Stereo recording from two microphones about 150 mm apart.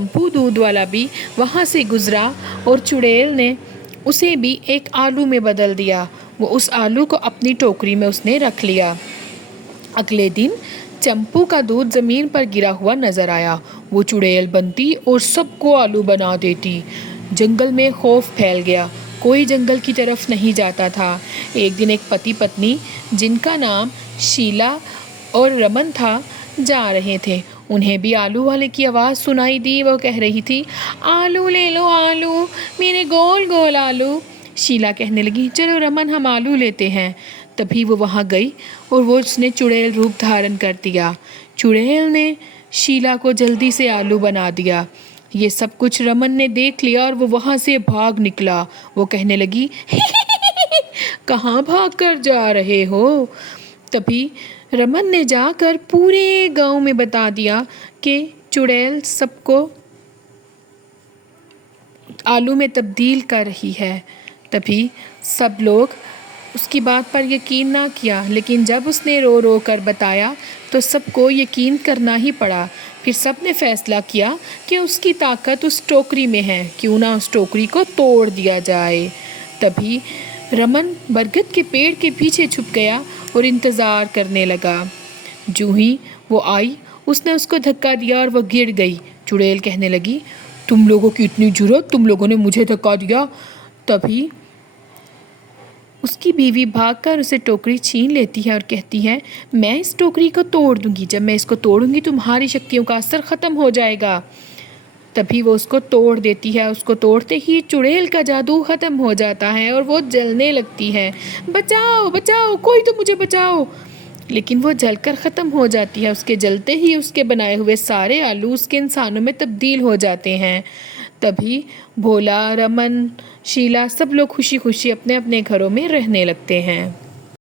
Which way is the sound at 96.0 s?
25° right (ahead or behind).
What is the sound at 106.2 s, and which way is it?
Speech, 30° right (ahead or behind).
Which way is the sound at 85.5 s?
35° right (ahead or behind).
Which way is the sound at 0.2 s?
40° right (ahead or behind).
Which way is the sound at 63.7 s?
25° right (ahead or behind).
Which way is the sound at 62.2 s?
25° right (ahead or behind).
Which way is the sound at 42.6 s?
30° right (ahead or behind).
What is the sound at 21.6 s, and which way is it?
A woman's voice, 35° right (ahead or behind).